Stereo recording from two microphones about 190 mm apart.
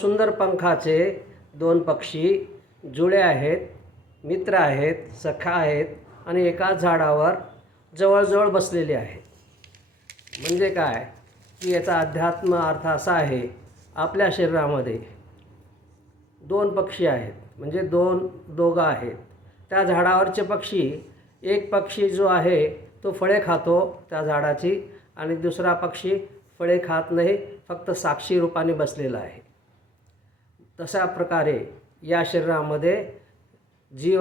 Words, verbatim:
सुंदर पंखाचे दोन पक्षी जुळे आहेत, मित्र आहेत, सखा आहेत आणि एका झाडावर जवळजवळ बसलेले आहेत. म्हणजे काय की याचा अध्यात्म अर्थ असा आहे, आपल्या शरीरामध्ये दोन पक्षी आहेत, म्हणजे दोन दोघं आहेत. त्या झाडावरचे पक्षी, एक पक्षी जो आहे तो फळे खातो त्या झाडाची आणि दुसरा पक्षी फळे खात नाही, फक्त साक्षी रूपाने बसलेला आहे. तशा प्रकारे या शरीरामध्ये जीव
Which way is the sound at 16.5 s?
10° left (ahead or behind).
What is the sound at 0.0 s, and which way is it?
Speech, 5° left (ahead or behind).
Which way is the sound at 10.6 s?
10° left (ahead or behind).